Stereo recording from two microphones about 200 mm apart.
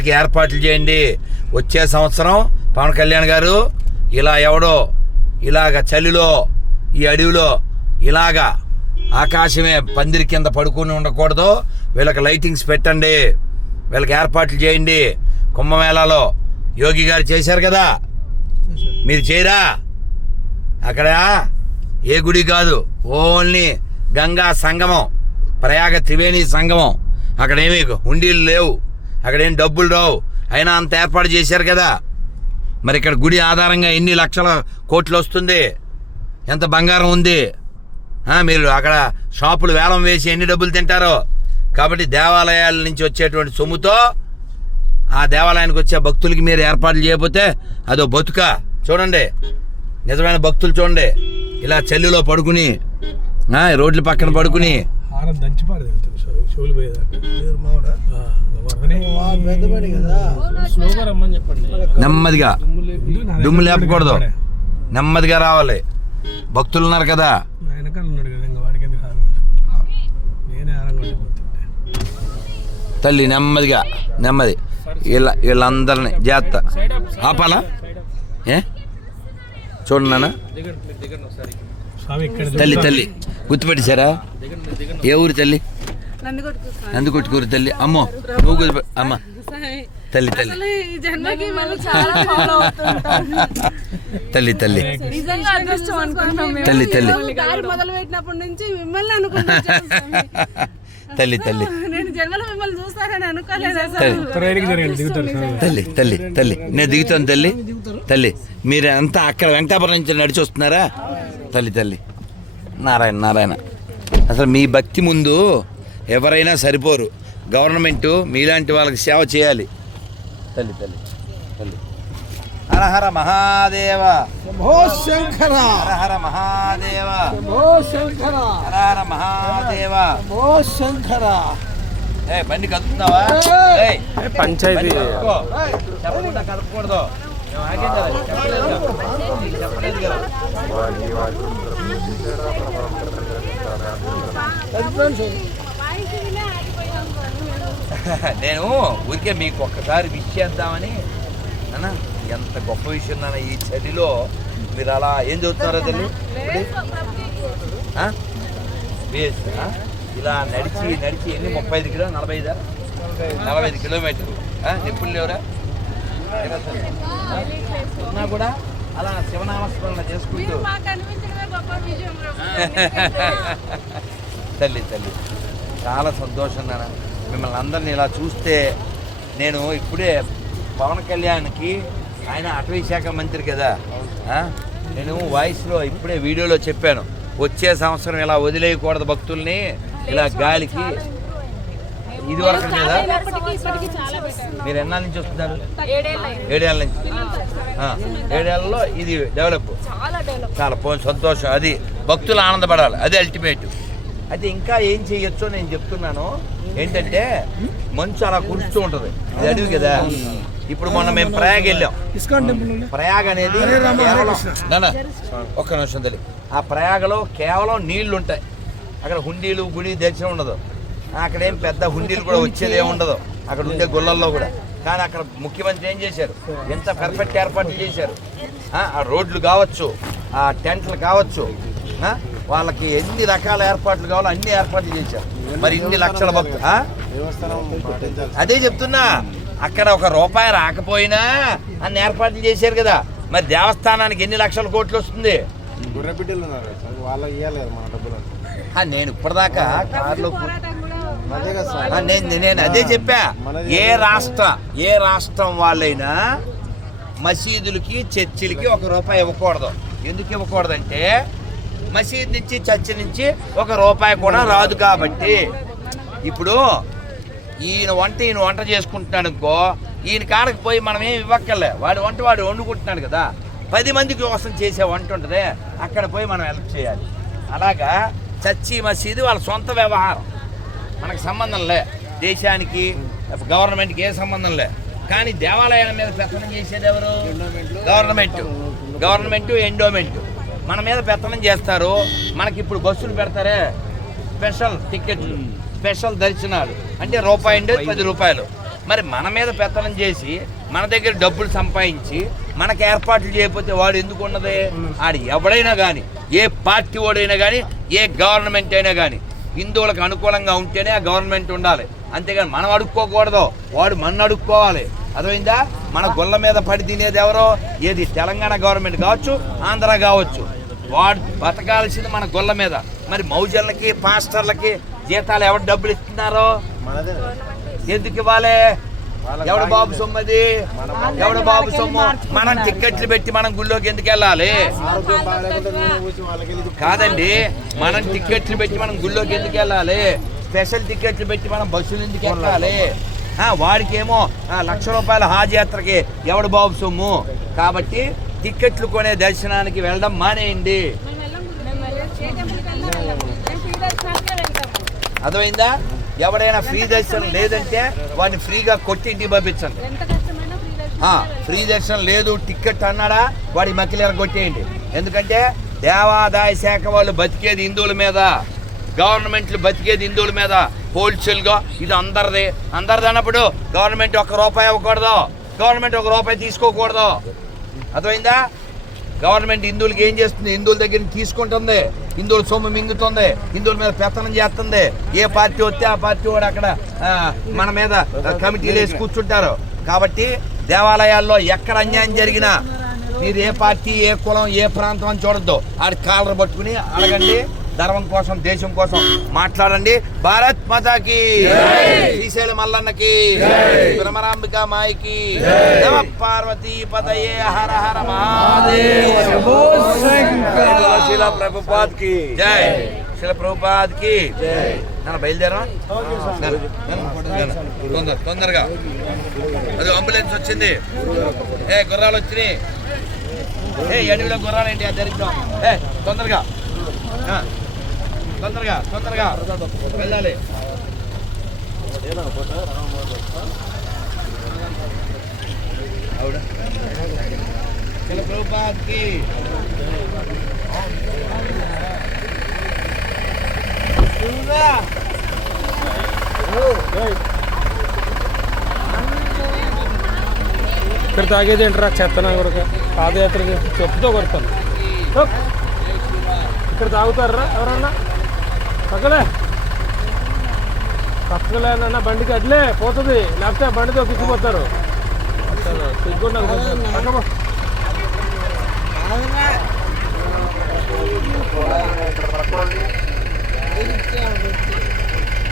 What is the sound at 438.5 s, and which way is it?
Speech, 40° left (ahead or behind).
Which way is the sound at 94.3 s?
55° left (ahead or behind).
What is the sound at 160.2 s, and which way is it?
Speech, 10° right (ahead or behind).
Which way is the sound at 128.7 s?
10° right (ahead or behind).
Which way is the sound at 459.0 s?
20° left (ahead or behind).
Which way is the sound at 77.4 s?
45° left (ahead or behind).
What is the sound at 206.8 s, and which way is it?
Speech, 10° right (ahead or behind).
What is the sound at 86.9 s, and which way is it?
Speech, 55° left (ahead or behind).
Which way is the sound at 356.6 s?
20° right (ahead or behind).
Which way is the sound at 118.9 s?
45° left (ahead or behind).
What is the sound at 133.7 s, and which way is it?
Speech, 10° right (ahead or behind).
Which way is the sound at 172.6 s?
10° right (ahead or behind).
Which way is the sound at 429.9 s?
45° right (ahead or behind).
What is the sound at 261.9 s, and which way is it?
Speech, 65° right (ahead or behind).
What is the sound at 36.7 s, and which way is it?
A man's voice, 5° left (ahead or behind).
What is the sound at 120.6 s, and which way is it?
Speech, 20° right (ahead or behind).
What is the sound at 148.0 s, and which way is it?
Speech, 15° right (ahead or behind).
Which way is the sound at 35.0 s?
5° left (ahead or behind).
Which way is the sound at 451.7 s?
15° left (ahead or behind).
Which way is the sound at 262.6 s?
20° right (ahead or behind).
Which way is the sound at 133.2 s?
25° right (ahead or behind).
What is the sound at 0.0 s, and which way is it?
A man's voice, 5° left (ahead or behind).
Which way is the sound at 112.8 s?
20° left (ahead or behind).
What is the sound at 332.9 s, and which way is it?
Speech, 15° right (ahead or behind).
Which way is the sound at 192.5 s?
20° left (ahead or behind).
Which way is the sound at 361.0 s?
20° right (ahead or behind).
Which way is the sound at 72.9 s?
25° left (ahead or behind).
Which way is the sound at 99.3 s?
55° left (ahead or behind).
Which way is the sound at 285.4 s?
50° left (ahead or behind).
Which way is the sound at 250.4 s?
10° left (ahead or behind).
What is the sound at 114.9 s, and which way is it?
A man's voice, 40° left (ahead or behind).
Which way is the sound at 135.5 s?
30° right (ahead or behind).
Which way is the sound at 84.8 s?
45° left (ahead or behind).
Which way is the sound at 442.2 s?
55° left (ahead or behind).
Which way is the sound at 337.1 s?
10° right (ahead or behind).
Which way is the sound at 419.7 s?
60° right (ahead or behind).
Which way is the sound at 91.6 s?
15° left (ahead or behind).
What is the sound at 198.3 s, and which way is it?
Speech, 5° right (ahead or behind).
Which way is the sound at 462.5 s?
20° left (ahead or behind).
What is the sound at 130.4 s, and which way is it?
Speech, 30° right (ahead or behind).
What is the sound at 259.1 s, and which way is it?
Speech, 40° right (ahead or behind).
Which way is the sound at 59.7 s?
30° left (ahead or behind).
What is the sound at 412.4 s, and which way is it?
Speech, 15° right (ahead or behind).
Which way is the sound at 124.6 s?
40° right (ahead or behind).